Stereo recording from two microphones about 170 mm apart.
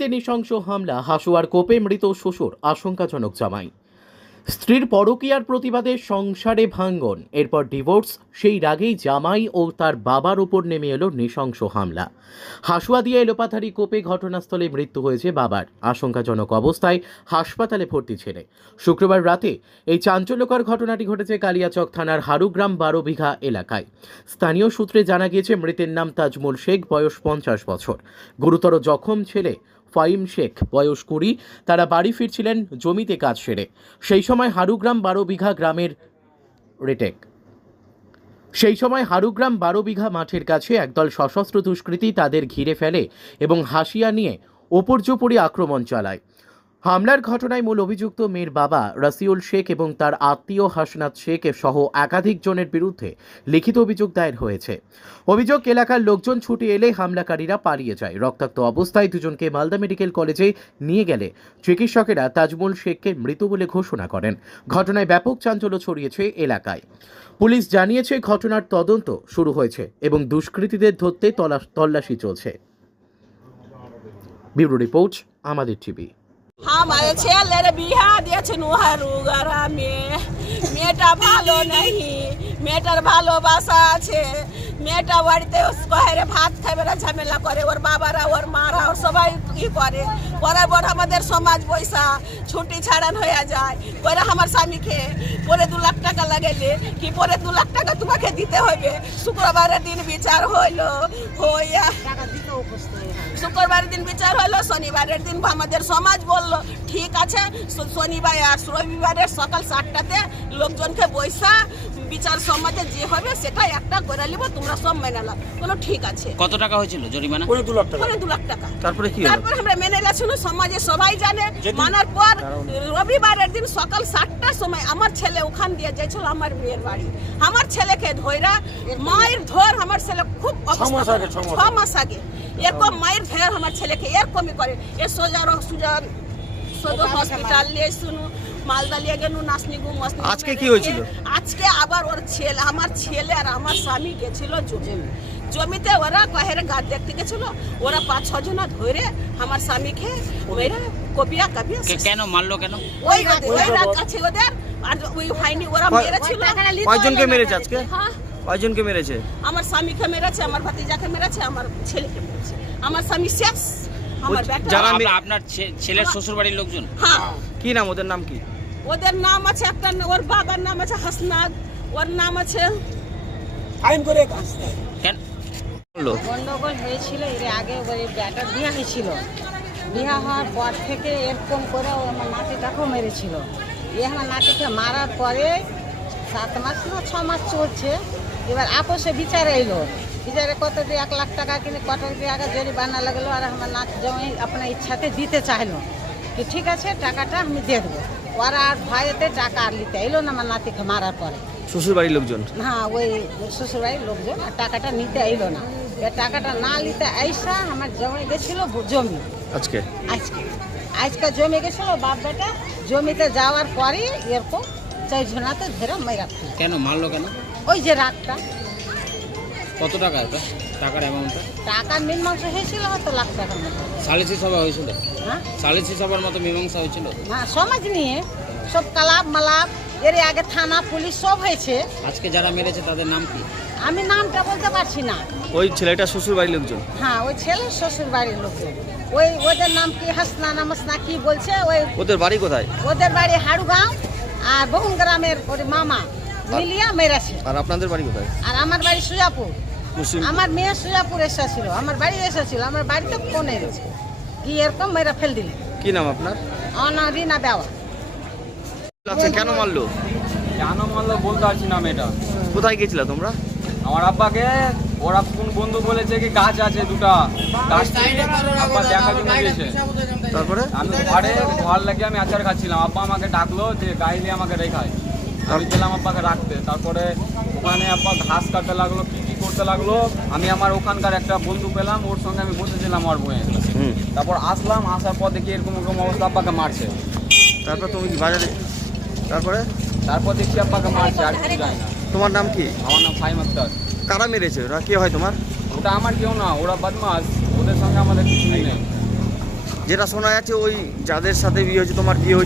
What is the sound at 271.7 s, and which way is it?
Speech, centre (ahead or behind).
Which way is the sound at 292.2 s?
20° left (ahead or behind).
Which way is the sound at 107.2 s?
30° left (ahead or behind).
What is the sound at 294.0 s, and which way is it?
Speech, 20° left (ahead or behind).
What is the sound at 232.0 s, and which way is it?
Speech, 50° left (ahead or behind).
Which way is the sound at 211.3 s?
5° left (ahead or behind).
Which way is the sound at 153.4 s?
10° left (ahead or behind).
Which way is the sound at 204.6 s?
5° left (ahead or behind).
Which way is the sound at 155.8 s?
10° left (ahead or behind).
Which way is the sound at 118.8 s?
10° left (ahead or behind).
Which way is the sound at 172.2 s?
10° left (ahead or behind).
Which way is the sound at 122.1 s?
10° left (ahead or behind).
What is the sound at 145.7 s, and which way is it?
Speech, 10° left (ahead or behind).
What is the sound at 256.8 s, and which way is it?
Speech, centre (ahead or behind).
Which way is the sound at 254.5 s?
5° left (ahead or behind).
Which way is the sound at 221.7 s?
5° left (ahead or behind).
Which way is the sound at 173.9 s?
25° right (ahead or behind).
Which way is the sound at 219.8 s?
55° left (ahead or behind).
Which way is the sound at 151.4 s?
35° left (ahead or behind).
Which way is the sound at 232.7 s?
50° left (ahead or behind).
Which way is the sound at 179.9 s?
5° left (ahead or behind).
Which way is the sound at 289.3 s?
15° left (ahead or behind).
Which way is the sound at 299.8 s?
20° left (ahead or behind).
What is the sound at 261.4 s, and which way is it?
Speech, 5° left (ahead or behind).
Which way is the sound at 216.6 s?
55° left (ahead or behind).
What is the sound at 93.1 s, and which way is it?
Speech, 5° left (ahead or behind).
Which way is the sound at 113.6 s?
5° left (ahead or behind).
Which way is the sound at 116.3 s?
45° left (ahead or behind).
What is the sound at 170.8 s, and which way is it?
Speech, 35° left (ahead or behind).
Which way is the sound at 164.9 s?
45° left (ahead or behind).